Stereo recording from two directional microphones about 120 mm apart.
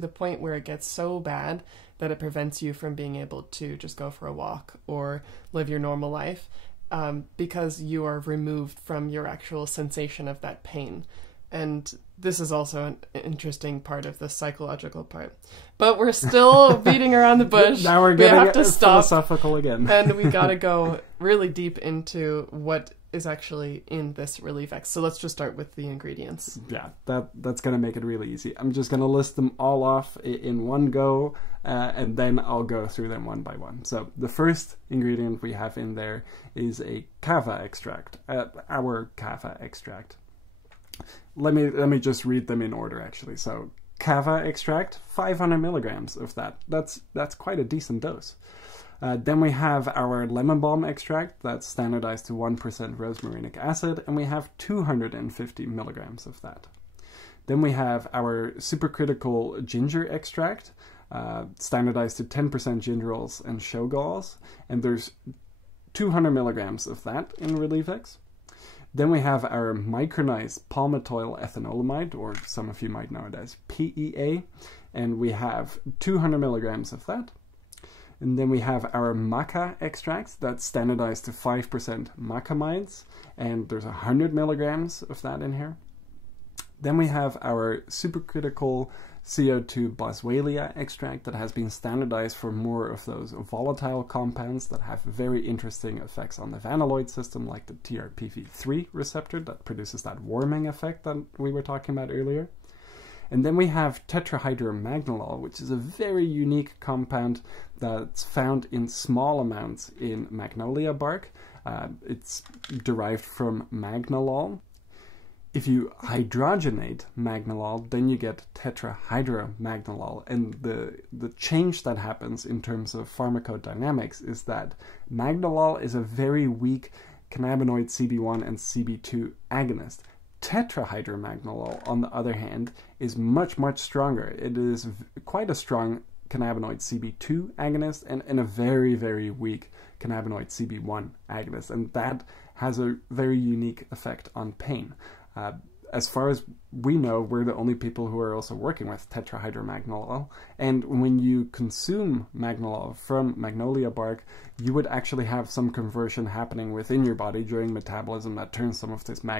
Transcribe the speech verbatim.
the point where it gets so bad that it prevents you from being able to just go for a walk or live your normal life, um, because you are removed from your actual sensation of that pain. And this is also an interesting part of the psychological part. But we're still beating around the bush. Now we're getting we have to stop philosophical again. And we gotta go really deep into what is actually in this Relief X. So let's just start with the ingredients. Yeah, that that's gonna make it really easy. I'm just gonna list them all off in one go, uh, and then I'll go through them one by one. So the first ingredient we have in there is a kava extract, uh, our kava extract. Let me let me just read them in order, actually. So kava extract, five hundred milligrams of that. That's that's quite a decent dose. Uh, then we have our lemon balm extract, that's standardized to one percent rosmarinic acid, and we have two hundred fifty milligrams of that. Then we have our supercritical ginger extract, uh, standardized to ten percent gingerols and shogalls, and there's two hundred milligrams of that in Relief X. Then we have our micronized palmitoyl ethanolamide, or some of you might know it as P E A, and we have two hundred milligrams of that. And then we have our maca extracts, that's standardized to five percent macamides, and there's one hundred milligrams of that in here. Then we have our supercritical C O two boswellia extract that has been standardized for more of those volatile compounds that have very interesting effects on the vanilloid system, like the T R P V three receptor that produces that warming effect that we were talking about earlier. And then we have tetrahydromagnolol, which is a very unique compound that's found in small amounts in magnolia bark. Uh, it's derived from magnolol. If you hydrogenate magnolol, then you get tetrahydromagnolol, and the the change that happens in terms of pharmacodynamics is that magnolol is a very weak cannabinoid C B one and C B two agonist. Tetrahydromagnolol, on the other hand, is much, much stronger. It is quite a strong cannabinoid C B two agonist and, and a very, very weak cannabinoid C B one agonist, and that has a very unique effect on pain. Uh, as far as we know, we're the only people who are also working with tetrahydromagnolol, and when you consume magnolol from magnolia bark, you would actually have some conversion happening within your body during metabolism that turns some of this mag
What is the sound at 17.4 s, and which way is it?
Speech, 40° right (ahead or behind).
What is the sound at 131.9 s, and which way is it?
Speech, 30° left (ahead or behind).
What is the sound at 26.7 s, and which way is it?
Speech, 35° left (ahead or behind).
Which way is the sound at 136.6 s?
25° left (ahead or behind).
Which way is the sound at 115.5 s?
30° left (ahead or behind).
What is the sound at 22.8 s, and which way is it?
Speech, 35° right (ahead or behind).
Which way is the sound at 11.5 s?
30° right (ahead or behind).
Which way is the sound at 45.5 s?
20° left (ahead or behind).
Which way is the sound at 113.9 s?
30° left (ahead or behind).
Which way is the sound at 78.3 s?
30° left (ahead or behind).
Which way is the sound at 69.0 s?
30° left (ahead or behind).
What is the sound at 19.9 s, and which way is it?
Speech, 30° right (ahead or behind).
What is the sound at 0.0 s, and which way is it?
Speech, 45° right (ahead or behind).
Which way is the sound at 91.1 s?
30° left (ahead or behind).